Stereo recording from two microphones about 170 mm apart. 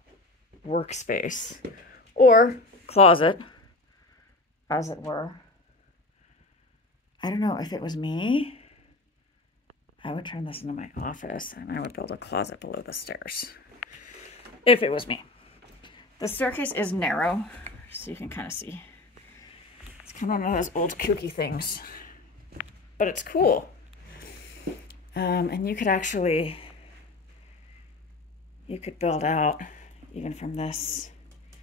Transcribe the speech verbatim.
workspace or closet, as it were. I don't know, if it was me, I would turn this into my office and I would build a closet below the stairs. If it was me. The staircase is narrow, so you can kind of see. It's kind of one of those old kooky things, but it's cool. Um, and you could actually, you could build out even from this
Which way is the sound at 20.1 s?
50° left (ahead or behind).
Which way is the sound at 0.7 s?
40° left (ahead or behind).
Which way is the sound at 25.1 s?
75° left (ahead or behind).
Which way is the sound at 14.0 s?
35° left (ahead or behind).